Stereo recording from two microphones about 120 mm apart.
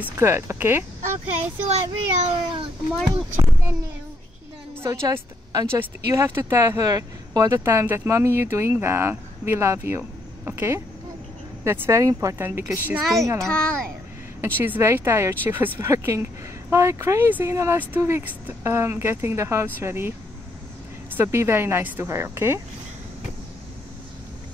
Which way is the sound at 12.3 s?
20° right (ahead or behind).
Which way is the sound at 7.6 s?
20° right (ahead or behind).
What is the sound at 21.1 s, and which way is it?
Speech, 20° right (ahead or behind).